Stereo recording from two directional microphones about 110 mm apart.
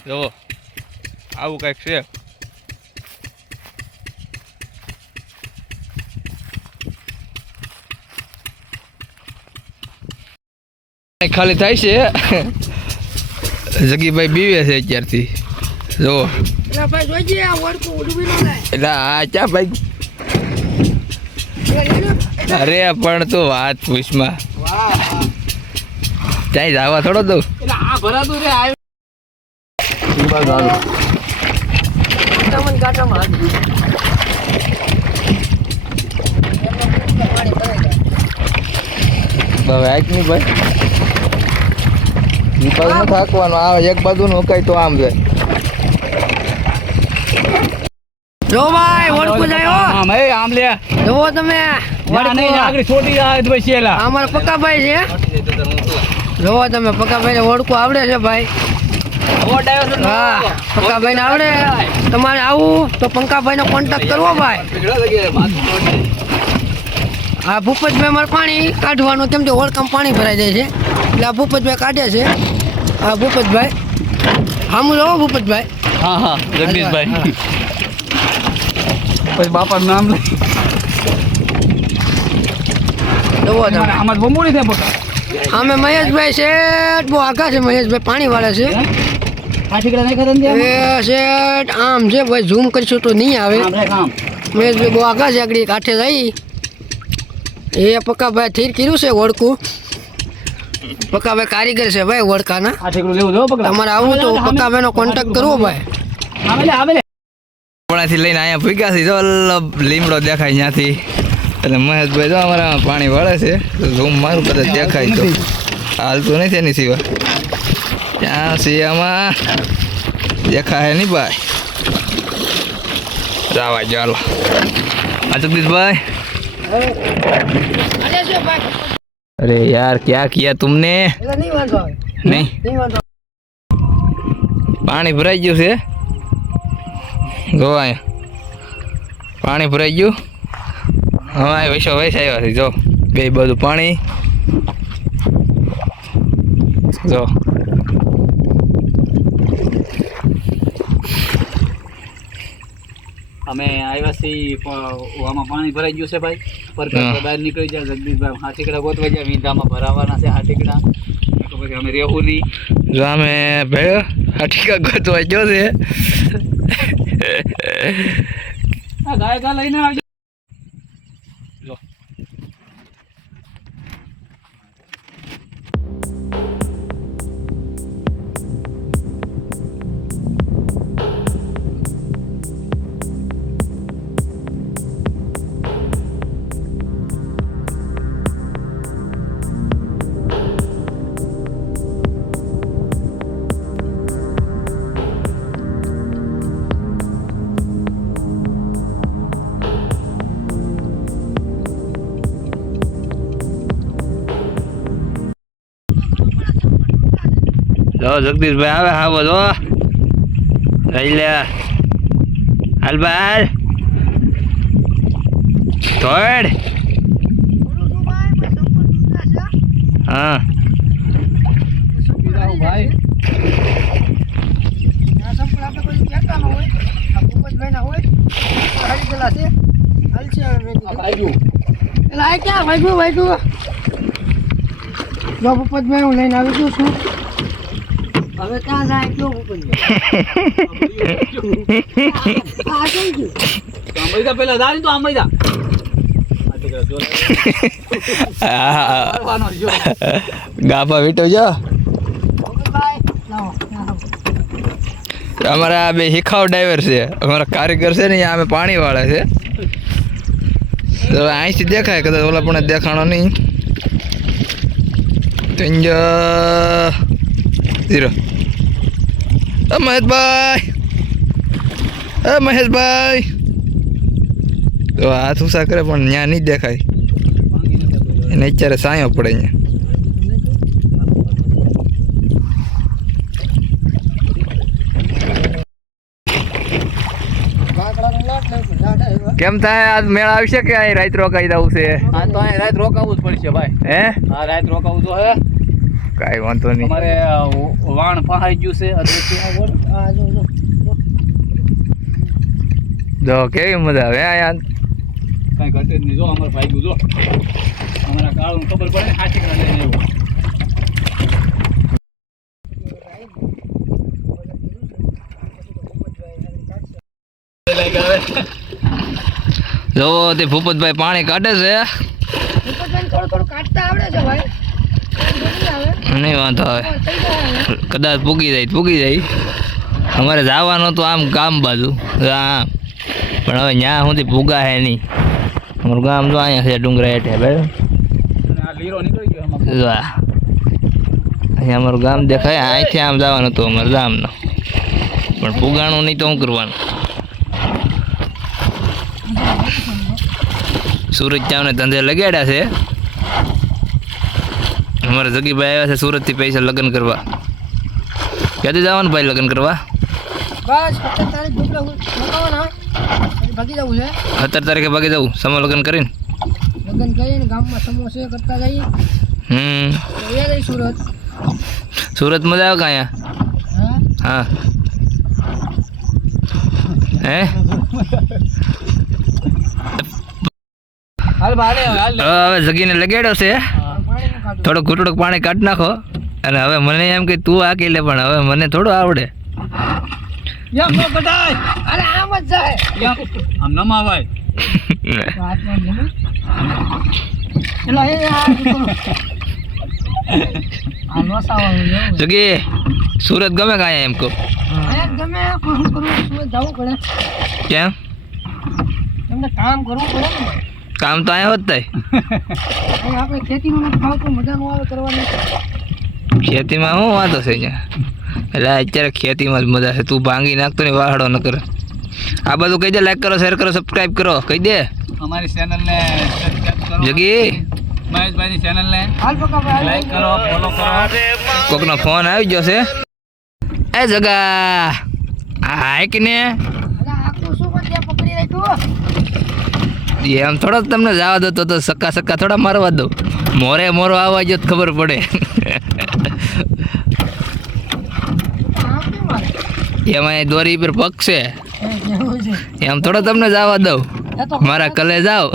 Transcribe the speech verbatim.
જુઓ આવું કંઈક છે. ખાલી થાય છે. જગીભાઈ બીવે છે અત્યારથી. જો એટલે આ ચા ભાઈ અરે પણ તું વાત પૂછમાં ત્યાં જવા થોડો દઉં. આજ નહીં ભાઈ એ બાજુ થાકવાનું આવે એક બાજુ નું કઈ તો આમ જાય. જો ભાઈ વડકું જાય આમ એ આમ લે જો તમે વડકું આગળ છોટી જાય તો છેલા અમાર પક્કાભાઈ છે. જો તમે પક્કાભાઈ ને વડકું આવડે છે ભાઈ. હા પક્કાભાઈ ને આવડે. તમારે આવું તો પંકાભાઈ નો કોન્ટેક્ટ કરવો ભાઈ. આ ભૂપતભાઈ અમારે પાણી કાઢવાનું કેમ કે ઓળખામ પાણી ભરાઈ જાય છે એટલે આ ભૂપતભાઈ કાઢે છે. હા ભૂપતભાઈ હામું રહો ભૂપતભાઈ. હા હા જગદીશભાઈ પછી બાપાનું નામ લઈ આમાં બહુ મોડી થાય પોતા. અમે મહેશભાઈ શેઠ બહુ આઘા છે. મહેશભાઈ પાણી વાળા છે. શેઠ આમ છે ભાઈ ઝૂમ કરીશું તો નહીં આવે. મહેશભાઈ બહુ આઘા છે. આગળ કાંઠે જઈ એ પક્કાભાઈ થીર કર્યું છે વડકું. પક્કાભાઈ કારીગર છે ભાઈ વડકાના. તમારે આવું તો પક્કાભાઈ નો કોન્ટેક્ટ કરવો ભાઈ. થી લઈને અહીંયા ભૂગ્યા છે. જો લીમડો દેખાય ત્યાંથી એટલે મહેશભાઈ જો અમારા પાણી વળે છે. ઝૂમ મારું કદાચ દેખાય તો હાલતું નથી એની સિવાય. ત્યાં સિયામાં દેખાય નહીં ભાઈ. જવા ચાલો આ જગદીશભાઈ. अरे यार क्या किया तुमने? नहीं पानी भराई गયું છે. જો અહીંયા પાણી ભરાઈ ગયું. હા વૈસો વૈસ આવ્યા છે. જો બે બધું પાણી. જો અમે આવ્યા છીએ આમાં પાણી ભરાઈ ગયું છે ભાઈ. પરફેક્ટ બહાર નીકળી જાય. જગદીશભાઈ હાથીકડા ગોતવા જાય. વીંધામાં ભરાવાના છે હાથીકડા તો પછી અમે રહેવું નહીં. જો અમે ભાઈ હાથીકા ગોતવા ગયો છે. ગાય ગા લઈને આવજો. જો લો જગદીશભાઈ આવે હા બધો લઈ લે. હાલ બાલ થોડ. હા ક્યાં ભાઈ ભાઈ જો ભૂપતભાઈ હું લઈને આવી ગયો છું. હવે ક્યાં જાય કયો ભૂપતભાઈ આ કઈ ગયું આમૈદા પેલા દારી તો આમૈદા ગાફા વીટો જો અમારા બે હિખાવ ડ્રાઈવર છે અમારા કારીગર છે ને અમે પાણી વાળા છે તો અહીંથી દેખાય કદાચ ઓલા પણ દેખાણો નહીં ઝીરો મહેશભાઈ એ મહેશભાઈ તો હાથ ઉષા કરે પણ ત્યાં નહીં દેખાય એને અત્યારે સાયો પડે અહીંયા કેમ થાય આજ મેળા આવશે કે અહીં રાત રોકાઈ જવું છે? હા તો અહીં રાત રોકાવું જ પડશે ભાઈ. હે હા રાત રોકાવું તો હે કાંઈ વાંધો નહીં. અમારે વાણ પહાઈ ગયું છે જો કેવી મજા આવે યાર કાંઈ ઘટે જ નહીં. જો અમારે ભાઈ જો અમારા કાળું ખબર પડે ને હાથી લઈને આવ્યો. જો તે ભૂપતભાઈ પાણી કાઢે છે. નહીં વાંધો આવે કદાચ પૂગી જાય પૂગી જાય. અમારે જવાનું તો આમ ગામ બાજુ આમ પણ હવે ત્યાં સુધી ભૂગા હે નહીં. અમારું ગામ તો અહીંયા છે ડુંગરા હેઠે બરાબર. અહીંયા અમારું ગામ દેખાય અહીંથી આમ જવાનું હતું અમારે ગામનો પણ ભૂગાણું નહીં તો શું કરવાનું. સુરત ચાવને ધંધે લગાડ્યા છે. અમારે જગીભાઈ આવ્યા છે સુરતથી પૈસા લગ્ન કરવા. ક્યાંથી જવાનું ભાઈ લગ્ન કરવા? સત્તર તારીખે ભાગી જવું સમો લગ્ન કરીને લગ્ન કરીને ગામમાં સમોસે કરતા જઈએ. હમ સુરત સુરત મજા આવે કાં અહીંયા? હા હે હવે જગીને લગાડ્યો છે. થોડુંક ઘૂંટડુંક પાણી કાઢી નાખો અને હવે મને એમ કે તું આકી લે પણ હવે મને થોડું આવડે. જગી સુરત ગમે કાંઈ એમ કહો કેમ? કામ કરવું પડે ને. કામ તો અહીંયા હોત થાય. આપણે ખેતીમાં ખાવ તો મજા ન આવે કરવાની. ખેતીમાં શું વાંધો છે અહીંયા? એટલે અત્યારે ખેતીમાં જ મજા છે. તું ભાંગી નાખતો ને વાહડો ન કરે. આ બધું કહી દે લાઈક કરો શેર કરો સબસ્ક્રાઈબ કરો કહી દે અમારી ચેનલને સબસ્ક્રાઈબ કરો. જગી મહેશભાઈની ચેનલને લાઈક કરો ફોલો કરો. કોકનો ફોન આવી ગયો છે. એ જગા હાય કે ને એમ થોડો તમને જવા દો તો સક્કા સક્કા થોડા મારવા દો. મોરે મોરો આવવા જો ખબર પડે. એમાં દોરી પર પગ છે એમ થોડો તમને જવા દઉં. મારા કલે જાઓ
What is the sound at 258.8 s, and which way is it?
Speech, 5° left (ahead or behind).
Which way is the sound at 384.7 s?
5° left (ahead or behind).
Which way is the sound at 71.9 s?
20° right (ahead or behind).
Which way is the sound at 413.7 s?
55° left (ahead or behind).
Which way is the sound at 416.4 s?
5° left (ahead or behind).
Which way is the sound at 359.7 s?
Centre (ahead or behind).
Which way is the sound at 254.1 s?
45° left (ahead or behind).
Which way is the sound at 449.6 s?
10° right (ahead or behind).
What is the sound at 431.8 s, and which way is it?
Speech, centre (ahead or behind).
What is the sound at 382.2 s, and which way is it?
Speech, 5° left (ahead or behind).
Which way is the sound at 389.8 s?
25° left (ahead or behind).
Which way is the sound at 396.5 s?
30° left (ahead or behind).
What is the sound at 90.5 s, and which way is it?
Speech, centre (ahead or behind).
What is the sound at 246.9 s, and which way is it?
Speech, 5° right (ahead or behind).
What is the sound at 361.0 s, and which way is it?
Speech, 20° left (ahead or behind).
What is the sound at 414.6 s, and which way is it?
Speech, 40° left (ahead or behind).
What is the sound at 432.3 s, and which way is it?
Speech, 25° left (ahead or behind).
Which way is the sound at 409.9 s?
35° left (ahead or behind).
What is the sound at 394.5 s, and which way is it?
Speech, 15° left (ahead or behind).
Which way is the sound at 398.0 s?
15° left (ahead or behind).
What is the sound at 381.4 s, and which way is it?
Speech, 25° left (ahead or behind).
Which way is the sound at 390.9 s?
10° left (ahead or behind).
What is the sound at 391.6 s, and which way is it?
Speech, 25° left (ahead or behind).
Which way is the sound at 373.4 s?
75° left (ahead or behind).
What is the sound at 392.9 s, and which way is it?
Speech, 20° left (ahead or behind).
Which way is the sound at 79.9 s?
Centre (ahead or behind).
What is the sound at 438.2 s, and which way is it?
Boat, 15° left (ahead or behind).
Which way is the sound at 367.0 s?
40° left (ahead or behind).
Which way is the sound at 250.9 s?
40° left (ahead or behind).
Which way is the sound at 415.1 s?
25° left (ahead or behind).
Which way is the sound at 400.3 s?
25° left (ahead or behind).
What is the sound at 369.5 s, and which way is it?
Speech, centre (ahead or behind).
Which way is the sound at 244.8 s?
10° left (ahead or behind).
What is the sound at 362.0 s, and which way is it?
Speech, 5° right (ahead or behind).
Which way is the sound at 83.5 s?
5° right (ahead or behind).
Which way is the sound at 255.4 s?
5° left (ahead or behind).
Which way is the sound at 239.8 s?
5° left (ahead or behind).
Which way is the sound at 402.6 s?
15° left (ahead or behind).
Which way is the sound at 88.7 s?
30° right (ahead or behind).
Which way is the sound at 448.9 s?
20° left (ahead or behind).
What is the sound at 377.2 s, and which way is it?
Speech, 10° right (ahead or behind).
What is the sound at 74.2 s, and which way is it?
Speech, 5° right (ahead or behind).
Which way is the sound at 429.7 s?
25° left (ahead or behind).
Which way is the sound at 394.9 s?
Centre (ahead or behind).